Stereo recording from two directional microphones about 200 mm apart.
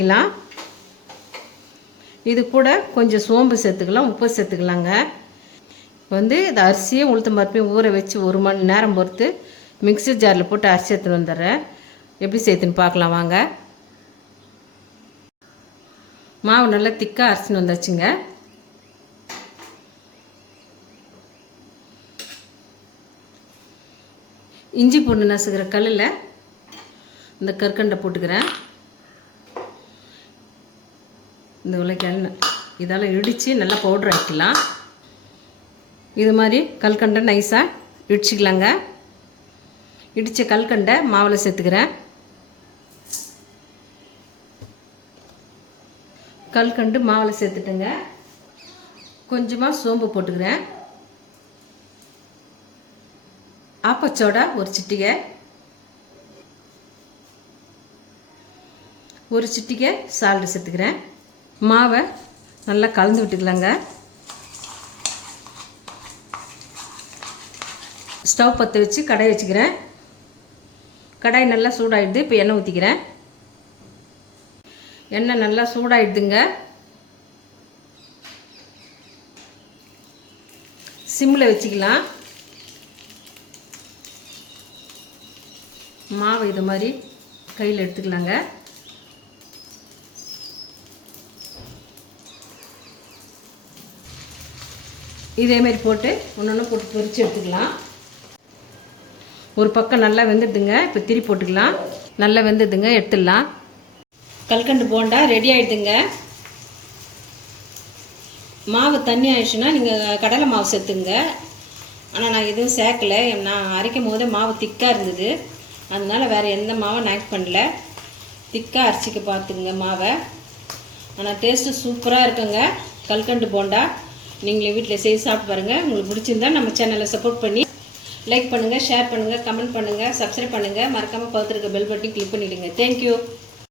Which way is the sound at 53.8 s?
60° left (ahead or behind).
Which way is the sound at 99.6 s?
60° left (ahead or behind).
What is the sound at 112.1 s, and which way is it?
A woman's voice, 35° right (ahead or behind).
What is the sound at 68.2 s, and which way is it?
A woman's voice, 50° left (ahead or behind).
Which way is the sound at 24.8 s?
55° left (ahead or behind).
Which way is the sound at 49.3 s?
55° left (ahead or behind).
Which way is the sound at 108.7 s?
35° right (ahead or behind).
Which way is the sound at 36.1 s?
60° left (ahead or behind).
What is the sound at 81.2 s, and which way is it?
A woman's voice, 60° left (ahead or behind).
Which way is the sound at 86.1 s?
60° left (ahead or behind).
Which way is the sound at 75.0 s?
60° left (ahead or behind).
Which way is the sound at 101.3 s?
60° left (ahead or behind).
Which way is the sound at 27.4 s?
60° left (ahead or behind).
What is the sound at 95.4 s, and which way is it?
A woman's voice, 60° left (ahead or behind).